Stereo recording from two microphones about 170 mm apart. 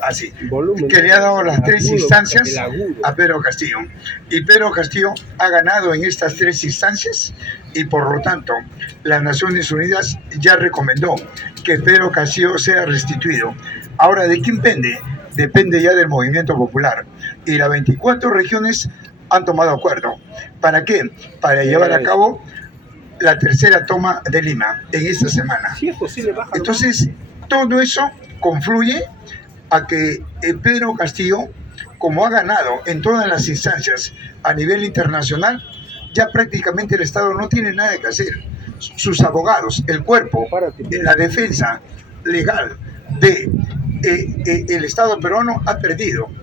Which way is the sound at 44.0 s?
25° right (ahead or behind).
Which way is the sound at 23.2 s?
25° right (ahead or behind).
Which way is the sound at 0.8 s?
20° right (ahead or behind).